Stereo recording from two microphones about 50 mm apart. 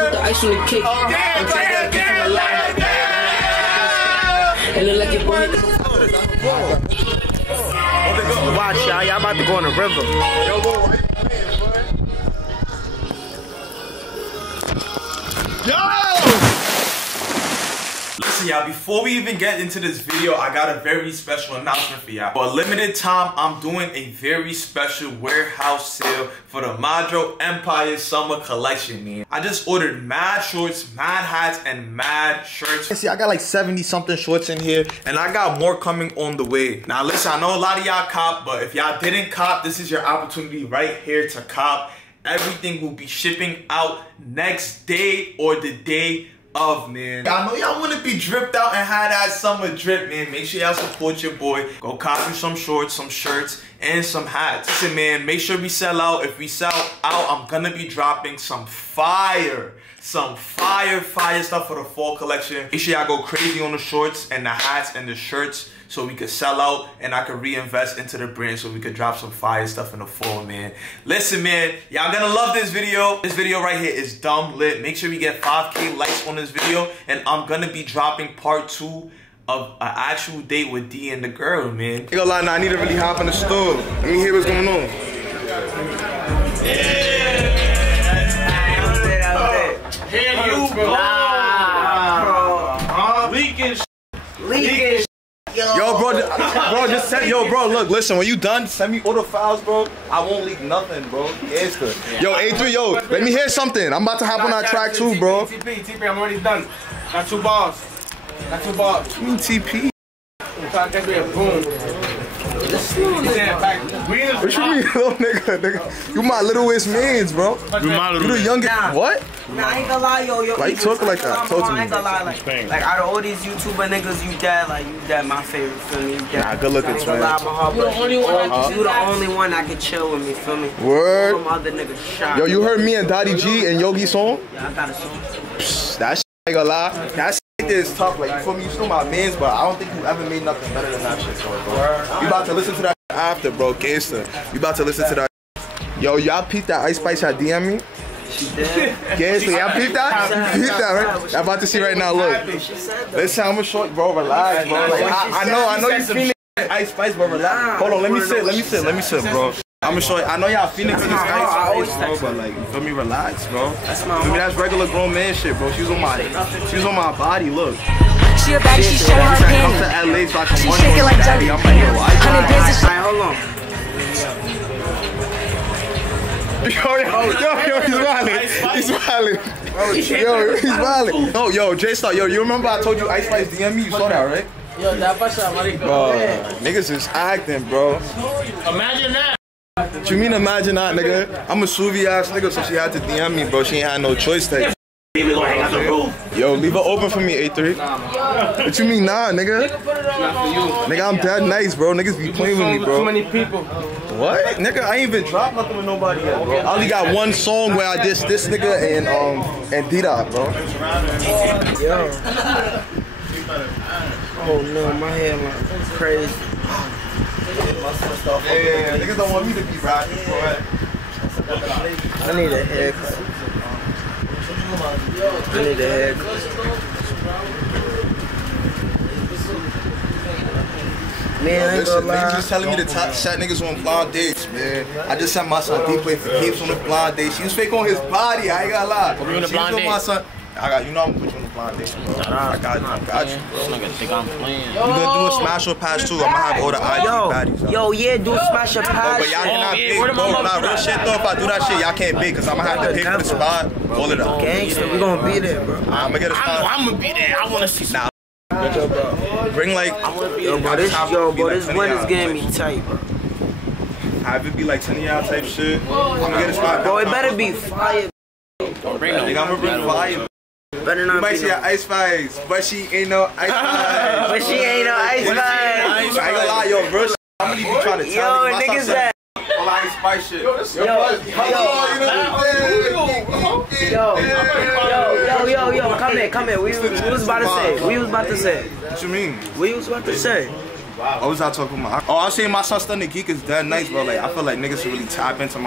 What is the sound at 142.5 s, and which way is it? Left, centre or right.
Speech, centre.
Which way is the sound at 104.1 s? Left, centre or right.
Right.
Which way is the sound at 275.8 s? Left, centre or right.
Right.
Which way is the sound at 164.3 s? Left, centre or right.
Centre.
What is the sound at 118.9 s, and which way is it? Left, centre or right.
Speech, left.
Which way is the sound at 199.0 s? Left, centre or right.
Centre.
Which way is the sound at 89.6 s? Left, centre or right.
Centre.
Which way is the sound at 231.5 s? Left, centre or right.
Right.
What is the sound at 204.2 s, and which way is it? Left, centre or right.
Speech, left.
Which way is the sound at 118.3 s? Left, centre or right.
Centre.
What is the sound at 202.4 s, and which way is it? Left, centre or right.
A man's voice, right.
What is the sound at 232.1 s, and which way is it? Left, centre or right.
A man's voice, right.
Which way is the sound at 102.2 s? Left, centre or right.
Right.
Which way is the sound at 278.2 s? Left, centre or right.
Centre.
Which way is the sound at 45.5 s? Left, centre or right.
Centre.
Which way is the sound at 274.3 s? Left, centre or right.
Centre.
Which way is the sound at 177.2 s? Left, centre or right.
Right.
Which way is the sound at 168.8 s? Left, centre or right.
Centre.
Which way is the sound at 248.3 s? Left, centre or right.
Right.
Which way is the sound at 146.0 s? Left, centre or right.
Left.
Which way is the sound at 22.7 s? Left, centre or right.
Centre.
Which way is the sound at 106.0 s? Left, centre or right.
Centre.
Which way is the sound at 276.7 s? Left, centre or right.
Left.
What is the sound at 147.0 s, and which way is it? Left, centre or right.
Speech, right.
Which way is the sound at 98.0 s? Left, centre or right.
Centre.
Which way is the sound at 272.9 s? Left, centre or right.
Centre.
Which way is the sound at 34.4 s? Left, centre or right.
Centre.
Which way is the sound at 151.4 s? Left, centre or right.
Left.